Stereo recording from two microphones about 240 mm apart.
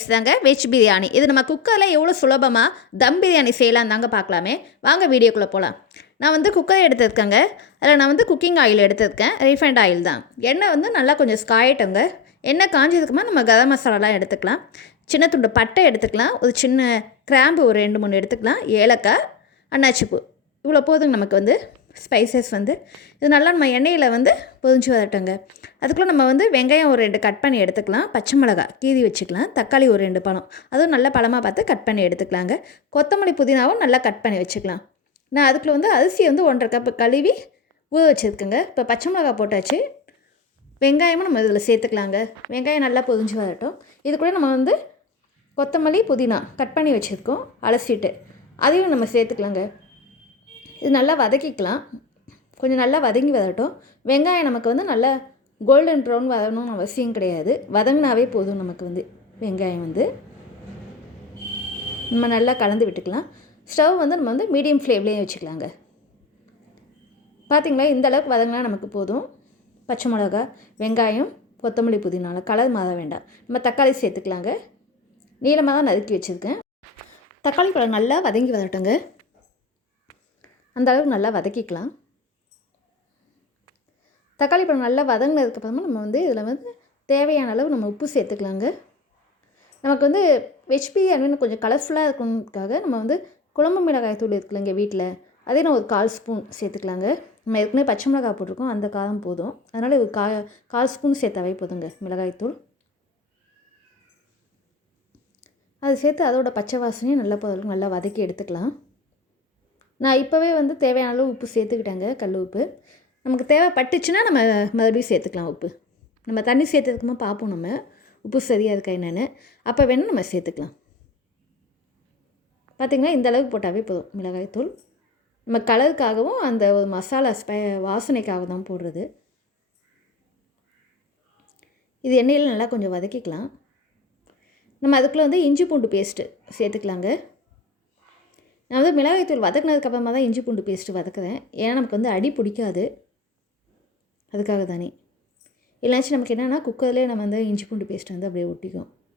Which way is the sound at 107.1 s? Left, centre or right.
Centre.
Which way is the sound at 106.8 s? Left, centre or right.
Left.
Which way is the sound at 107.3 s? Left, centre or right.
Left.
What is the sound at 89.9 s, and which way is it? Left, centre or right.
A woman's voice, left.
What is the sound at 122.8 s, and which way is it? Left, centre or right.
A woman's voice, left.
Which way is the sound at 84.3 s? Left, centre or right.
Left.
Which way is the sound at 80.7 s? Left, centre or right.
Left.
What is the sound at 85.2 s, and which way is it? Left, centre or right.
A woman's voice, left.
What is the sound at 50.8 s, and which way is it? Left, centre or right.
A woman's voice, left.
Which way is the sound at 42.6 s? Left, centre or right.
Left.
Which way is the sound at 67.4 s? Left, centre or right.
Left.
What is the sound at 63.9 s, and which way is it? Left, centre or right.
Speech, left.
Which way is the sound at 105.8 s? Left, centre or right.
Left.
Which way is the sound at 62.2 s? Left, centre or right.
Left.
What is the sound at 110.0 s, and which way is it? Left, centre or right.
A woman's voice, left.